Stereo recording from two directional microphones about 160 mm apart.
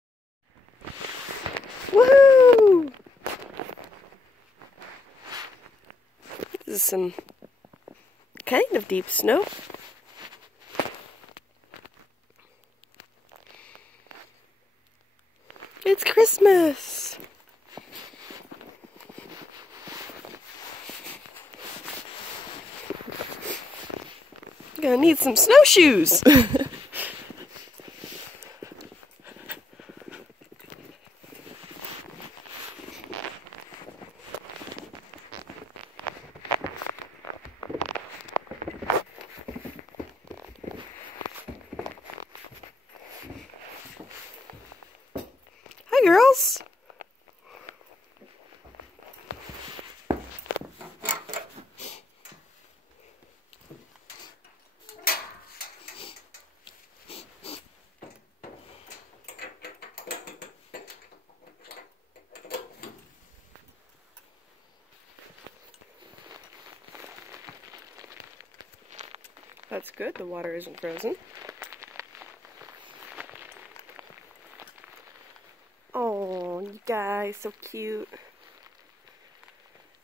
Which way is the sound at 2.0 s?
15° left (ahead or behind).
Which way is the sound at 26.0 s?
20° right (ahead or behind).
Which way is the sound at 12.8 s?
35° right (ahead or behind).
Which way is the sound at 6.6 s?
Centre (ahead or behind).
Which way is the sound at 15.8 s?
5° right (ahead or behind).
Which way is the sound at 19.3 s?
20° right (ahead or behind).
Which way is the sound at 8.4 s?
10° left (ahead or behind).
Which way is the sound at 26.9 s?
10° right (ahead or behind).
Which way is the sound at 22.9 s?
20° right (ahead or behind).